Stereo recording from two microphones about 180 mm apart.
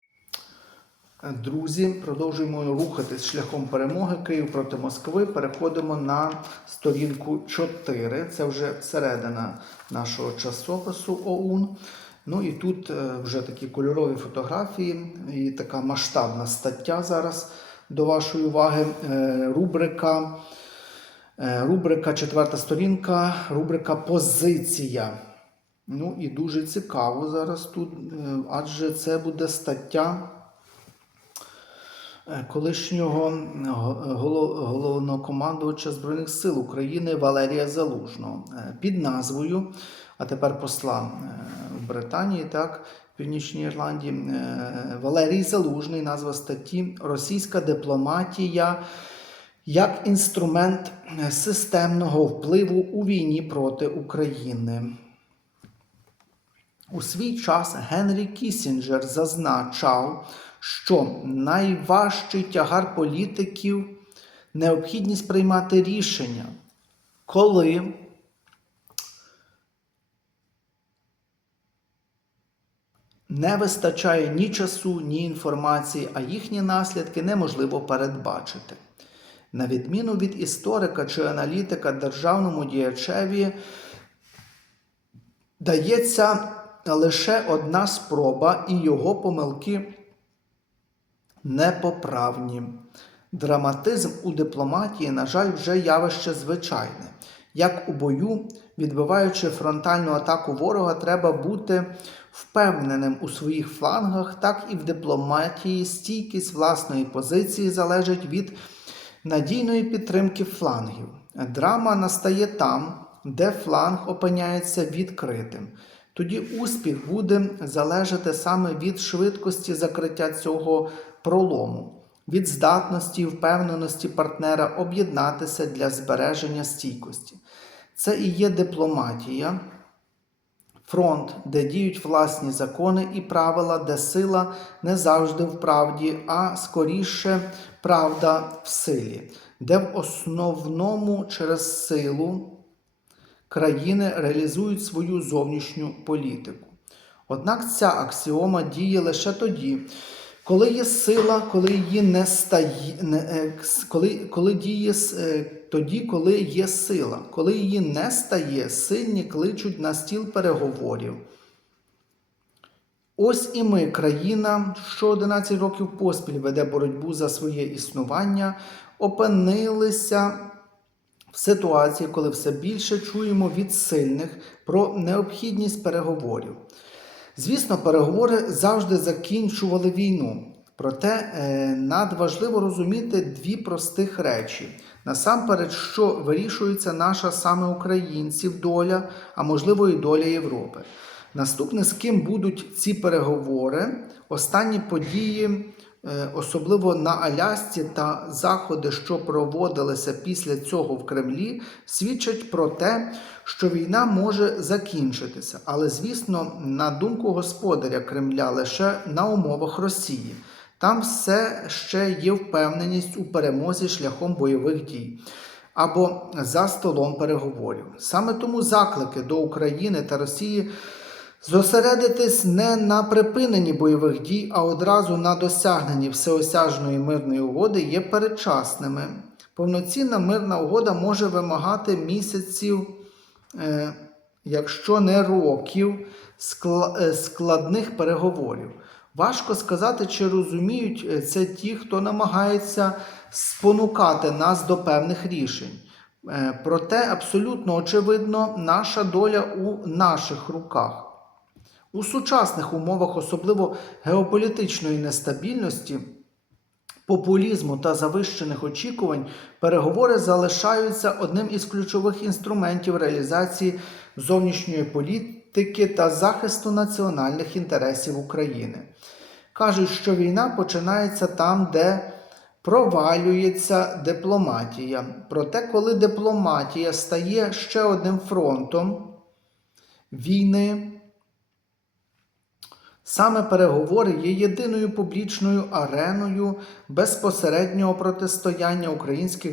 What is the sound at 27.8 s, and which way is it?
Speech, 40° left (ahead or behind).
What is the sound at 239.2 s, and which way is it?
Speech, centre (ahead or behind).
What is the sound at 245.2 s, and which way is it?
Speech, centre (ahead or behind).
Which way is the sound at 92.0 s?
Centre (ahead or behind).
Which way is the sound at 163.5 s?
Centre (ahead or behind).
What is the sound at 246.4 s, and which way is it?
Speech, centre (ahead or behind).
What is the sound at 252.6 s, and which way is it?
A woman's voice, 30° left (ahead or behind).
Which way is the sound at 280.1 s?
Centre (ahead or behind).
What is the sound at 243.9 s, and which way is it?
Speech, centre (ahead or behind).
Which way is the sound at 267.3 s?
5° right (ahead or behind).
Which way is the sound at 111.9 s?
Centre (ahead or behind).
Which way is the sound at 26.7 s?
35° left (ahead or behind).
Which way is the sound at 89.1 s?
Centre (ahead or behind).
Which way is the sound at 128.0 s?
Centre (ahead or behind).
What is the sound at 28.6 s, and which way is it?
A man's voice, 5° right (ahead or behind).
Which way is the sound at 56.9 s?
Centre (ahead or behind).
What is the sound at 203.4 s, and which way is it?
A man's voice, centre (ahead or behind).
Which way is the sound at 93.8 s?
Centre (ahead or behind).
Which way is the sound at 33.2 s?
40° left (ahead or behind).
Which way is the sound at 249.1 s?
Centre (ahead or behind).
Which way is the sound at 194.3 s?
Centre (ahead or behind).